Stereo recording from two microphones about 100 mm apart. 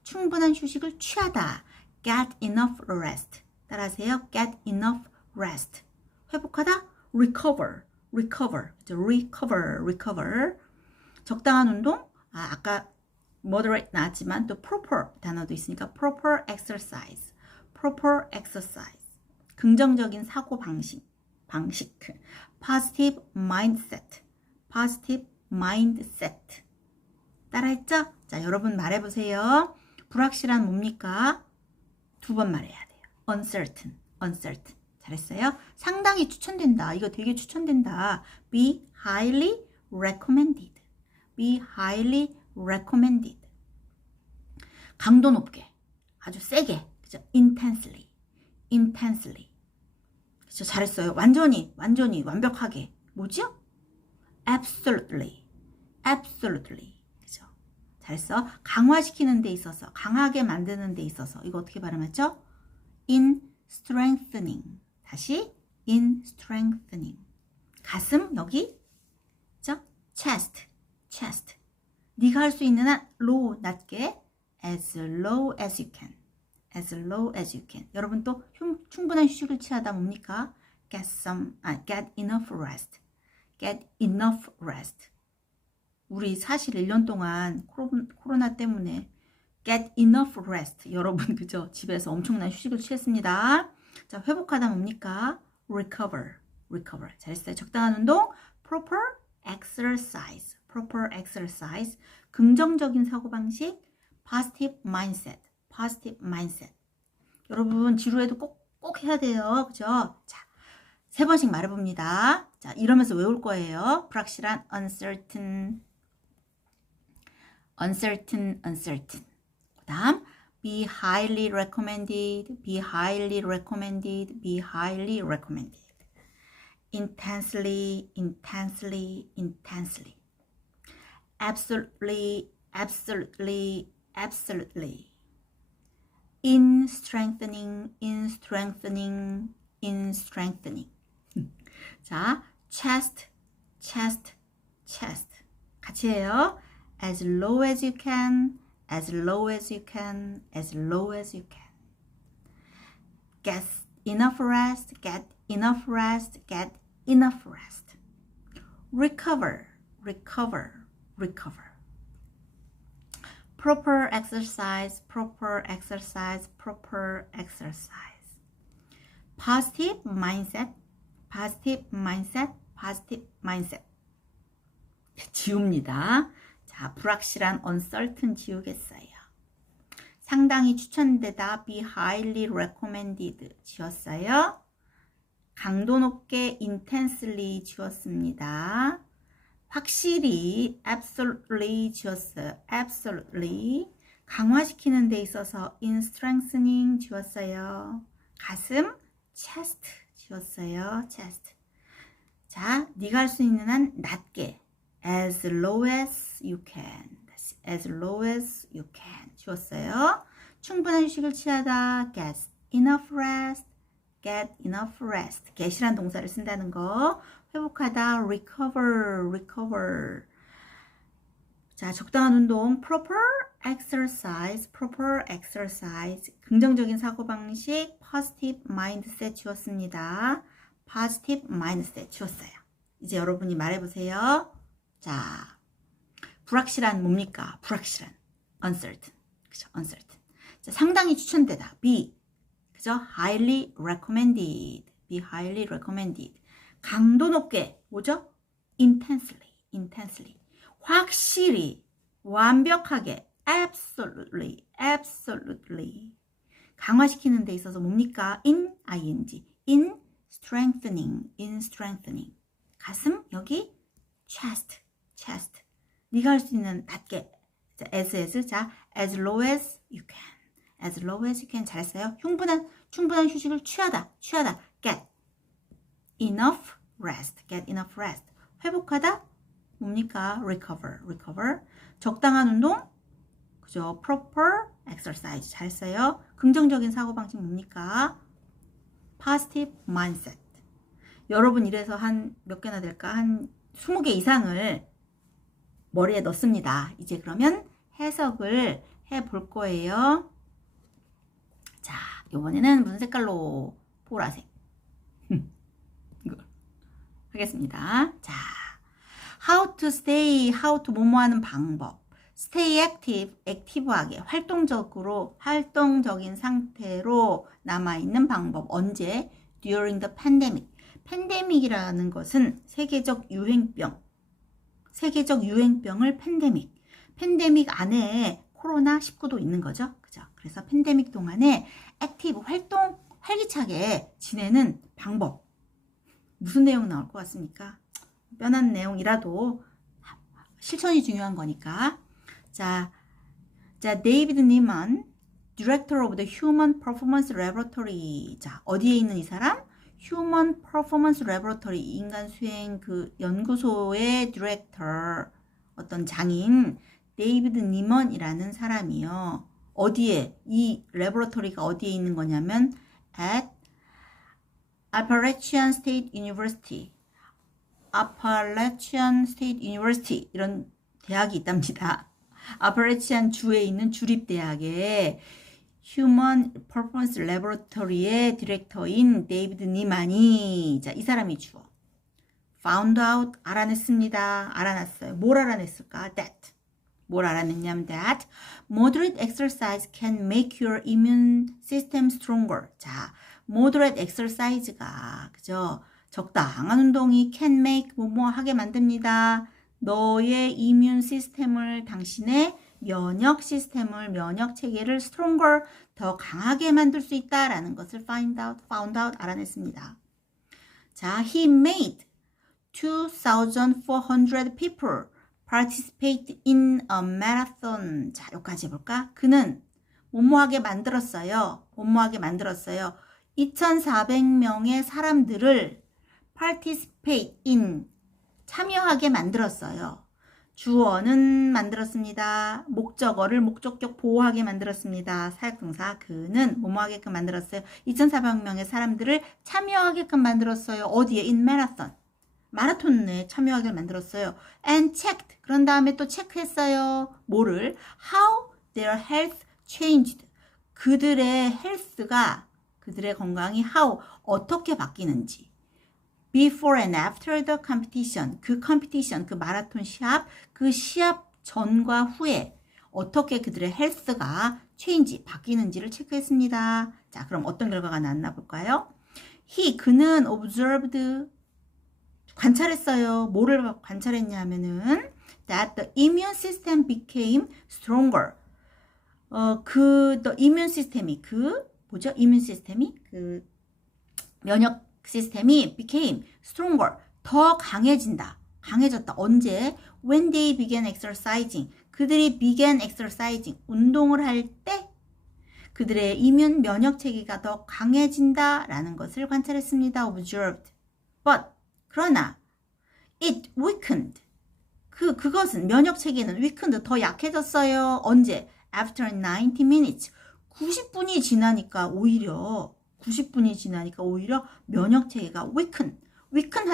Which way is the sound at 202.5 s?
15° left (ahead or behind).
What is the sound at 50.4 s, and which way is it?
A woman's voice, 10° left (ahead or behind).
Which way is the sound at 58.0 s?
5° left (ahead or behind).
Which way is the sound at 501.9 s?
5° left (ahead or behind).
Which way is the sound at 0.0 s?
5° left (ahead or behind).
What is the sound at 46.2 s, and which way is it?
A woman's voice, 10° left (ahead or behind).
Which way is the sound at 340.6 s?
5° left (ahead or behind).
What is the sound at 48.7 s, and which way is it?
A woman's voice, 10° left (ahead or behind).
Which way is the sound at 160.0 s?
5° left (ahead or behind).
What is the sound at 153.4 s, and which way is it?
A woman's voice, 5° left (ahead or behind).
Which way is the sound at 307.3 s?
15° left (ahead or behind).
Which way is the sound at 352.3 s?
Centre (ahead or behind).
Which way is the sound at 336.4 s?
10° left (ahead or behind).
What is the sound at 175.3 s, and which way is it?
A woman's voice, 10° left (ahead or behind).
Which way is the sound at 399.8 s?
5° left (ahead or behind).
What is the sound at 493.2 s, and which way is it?
A woman's voice, centre (ahead or behind).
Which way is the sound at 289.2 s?
10° left (ahead or behind).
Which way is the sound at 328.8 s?
10° left (ahead or behind).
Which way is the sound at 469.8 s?
Centre (ahead or behind).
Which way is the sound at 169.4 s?
10° left (ahead or behind).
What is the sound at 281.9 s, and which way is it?
Speech, 5° left (ahead or behind).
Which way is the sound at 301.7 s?
15° left (ahead or behind).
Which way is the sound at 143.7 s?
10° left (ahead or behind).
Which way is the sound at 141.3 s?
10° left (ahead or behind).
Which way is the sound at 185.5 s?
15° left (ahead or behind).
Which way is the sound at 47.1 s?
5° left (ahead or behind).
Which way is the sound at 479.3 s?
10° left (ahead or behind).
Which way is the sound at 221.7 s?
15° left (ahead or behind).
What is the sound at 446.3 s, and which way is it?
Speech, 5° left (ahead or behind).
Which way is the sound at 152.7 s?
10° left (ahead or behind).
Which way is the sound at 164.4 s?
10° left (ahead or behind).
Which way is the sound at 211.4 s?
15° left (ahead or behind).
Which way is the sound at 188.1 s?
15° left (ahead or behind).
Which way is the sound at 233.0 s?
10° left (ahead or behind).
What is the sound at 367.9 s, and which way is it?
Speech, 5° left (ahead or behind).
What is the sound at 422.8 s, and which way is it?
Speech, centre (ahead or behind).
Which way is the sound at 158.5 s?
10° left (ahead or behind).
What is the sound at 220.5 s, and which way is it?
Gasp, 15° left (ahead or behind).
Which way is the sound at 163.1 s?
5° left (ahead or behind).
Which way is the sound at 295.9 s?
15° left (ahead or behind).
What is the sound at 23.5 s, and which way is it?
A woman's voice, 5° left (ahead or behind).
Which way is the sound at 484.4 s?
10° left (ahead or behind).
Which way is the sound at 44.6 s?
10° left (ahead or behind).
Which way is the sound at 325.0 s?
5° left (ahead or behind).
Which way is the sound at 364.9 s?
10° left (ahead or behind).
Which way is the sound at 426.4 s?
15° left (ahead or behind).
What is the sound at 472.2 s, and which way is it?
A woman's voice, 10° left (ahead or behind).